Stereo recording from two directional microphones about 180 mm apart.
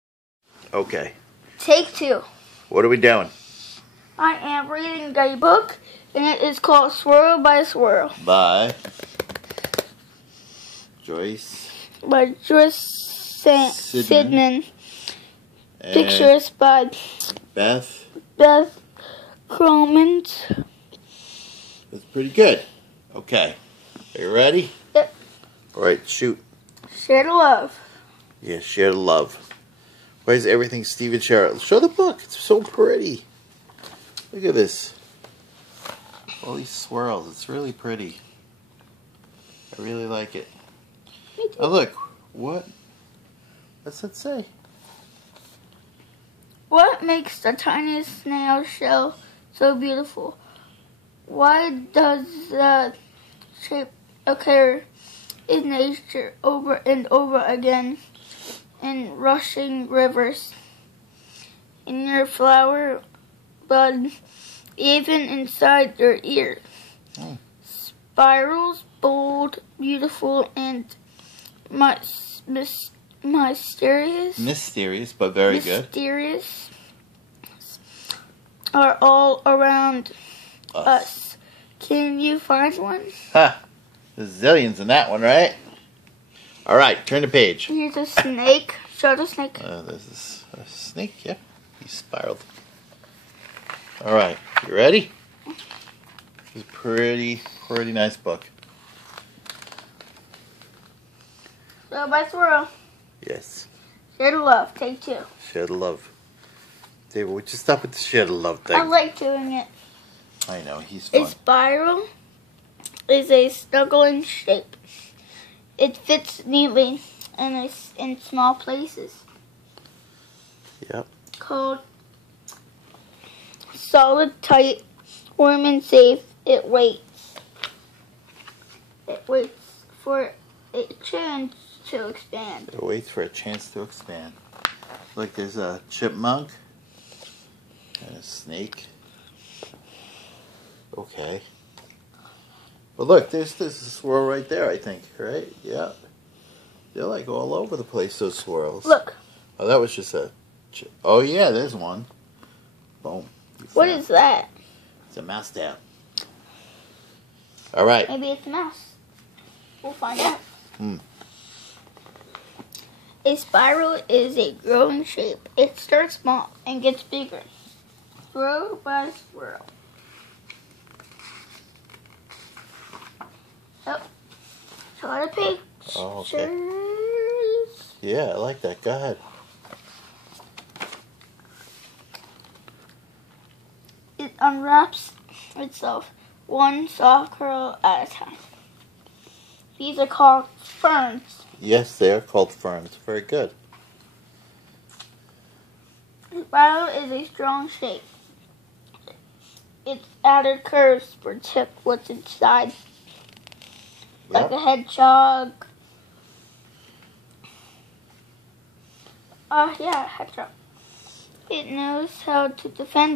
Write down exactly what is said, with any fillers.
Okay. Take two. What are we doing? I am reading a book, and it is called Swirl by Swirl. By Joyce. By Joyce Sidman. Pictures by Beth. Beth Cromans. That's pretty good. Okay. Are you ready? Yep. All right, shoot. Share the love. Yeah, share the love. Why is everything Stephen Sharrett? Show the book. It's so pretty. Look at this. All these swirls. It's really pretty. I really like it. Me too. Oh, look. What? What's that say? What makes the tiniest snail shell so beautiful? Why does the shape occur in nature over and over again? In rushing rivers, in your flower bud, even inside your ear. Oh. Spirals, bold, beautiful, and mis mis mysterious. Mysterious, but very mysterious good. Are all around us. us. Can you find one? Ha! There's zillions in that one, right? All right, turn the page. Here's a snake. Show the snake. Uh, there's a snake, yeah. He spiraled. All right, you ready? It's a pretty, pretty nice book. Swirl by Swirl. Yes. Share the love. Take two. Share the love. David, would you stop with the share the love thing? I like doing it. I know, he's fun. A spiral is a snuggling shape. It fits neatly in, a, in small places. Yep. Called solid, tight, warm, and safe. It waits. It waits for a chance to expand. It waits for a chance to expand. Look, there's a chipmunk and a snake. Okay. But look, there's this swirl right there, I think, right? Yeah. They're like all over the place, those swirls. Look. Oh, that was just a... Oh, yeah, there's one. Boom. What is that? It's a mouse down. All right. Maybe it's a mouse. We'll find out. Hmm. A spiral is a growing shape. It starts small and gets bigger. Swirl by swirl. Oh, try the picture. Oh, okay. Yeah, I like that. Go ahead. It unwraps itself one soft curl at a time. These are called ferns. Yes, they are called ferns. Very good. The spiral is a strong shape. Its added curves protect what's inside. Like yep. a hedgehog. Oh, uh, yeah, hedgehog. It knows how to defend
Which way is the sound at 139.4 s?
50° left (ahead or behind).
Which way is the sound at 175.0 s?
10° left (ahead or behind).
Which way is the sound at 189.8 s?
25° left (ahead or behind).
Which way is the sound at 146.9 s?
20° right (ahead or behind).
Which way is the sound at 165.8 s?
50° left (ahead or behind).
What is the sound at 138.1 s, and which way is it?
Speech, 25° right (ahead or behind).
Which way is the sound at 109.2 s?
40° left (ahead or behind).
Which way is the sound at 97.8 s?
25° right (ahead or behind).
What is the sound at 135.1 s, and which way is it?
Speech, 15° right (ahead or behind).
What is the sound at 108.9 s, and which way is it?
A woman's voice, 20° left (ahead or behind).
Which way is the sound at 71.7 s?
50° left (ahead or behind).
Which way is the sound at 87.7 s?
50° left (ahead or behind).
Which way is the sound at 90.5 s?
Centre (ahead or behind).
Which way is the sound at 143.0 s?
25° right (ahead or behind).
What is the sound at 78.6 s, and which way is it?
Speech, 50° left (ahead or behind).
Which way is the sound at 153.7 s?
50° left (ahead or behind).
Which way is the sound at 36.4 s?
20° right (ahead or behind).